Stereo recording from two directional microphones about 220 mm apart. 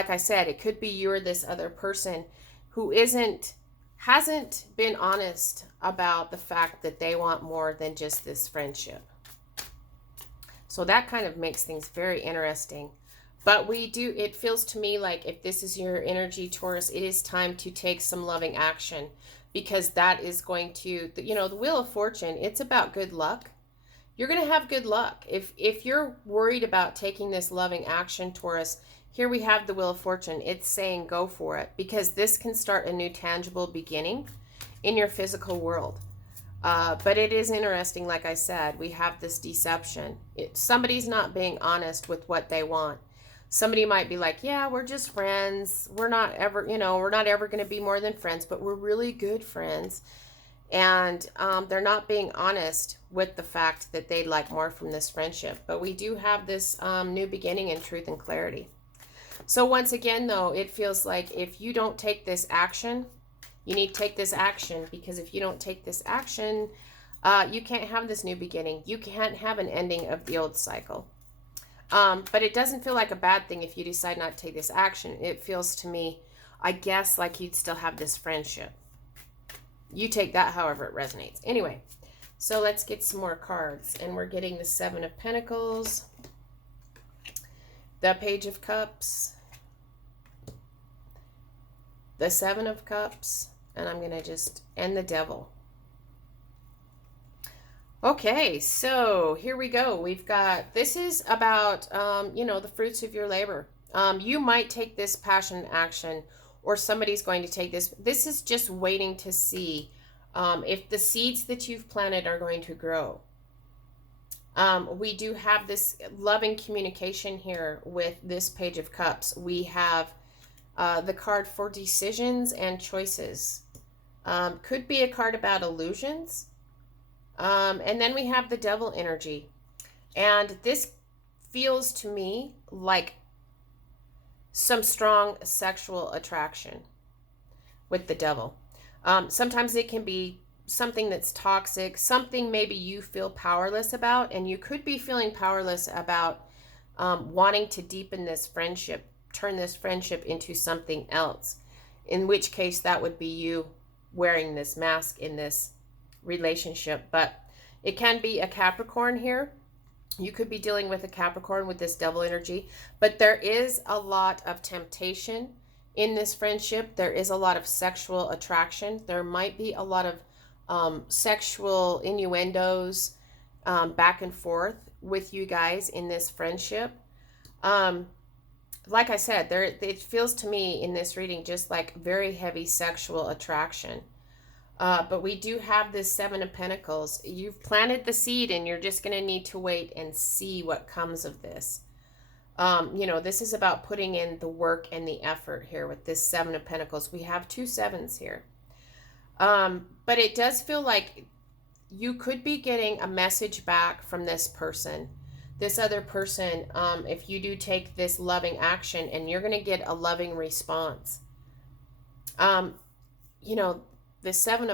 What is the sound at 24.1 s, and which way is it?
A woman's voice, 20° left (ahead or behind).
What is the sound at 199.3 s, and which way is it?
A woman's voice, 10° left (ahead or behind).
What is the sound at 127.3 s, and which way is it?
Speech, 15° left (ahead or behind).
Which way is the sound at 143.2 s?
10° left (ahead or behind).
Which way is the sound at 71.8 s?
10° left (ahead or behind).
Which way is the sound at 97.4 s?
10° left (ahead or behind).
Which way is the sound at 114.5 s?
15° left (ahead or behind).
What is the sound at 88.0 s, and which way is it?
A woman's voice, 15° left (ahead or behind).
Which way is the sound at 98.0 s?
5° left (ahead or behind).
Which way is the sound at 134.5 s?
10° left (ahead or behind).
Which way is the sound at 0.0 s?
10° left (ahead or behind).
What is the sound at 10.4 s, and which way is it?
A woman's voice, 10° left (ahead or behind).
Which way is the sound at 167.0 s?
15° left (ahead or behind).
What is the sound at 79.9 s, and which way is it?
A woman's voice, 15° left (ahead or behind).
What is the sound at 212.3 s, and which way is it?
A woman's voice, 15° left (ahead or behind).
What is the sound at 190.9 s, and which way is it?
A woman's voice, 15° left (ahead or behind).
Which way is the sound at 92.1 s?
15° left (ahead or behind).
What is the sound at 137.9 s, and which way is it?
Speech, 10° left (ahead or behind).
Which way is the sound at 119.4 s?
10° left (ahead or behind).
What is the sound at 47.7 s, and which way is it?
Speech, 15° left (ahead or behind).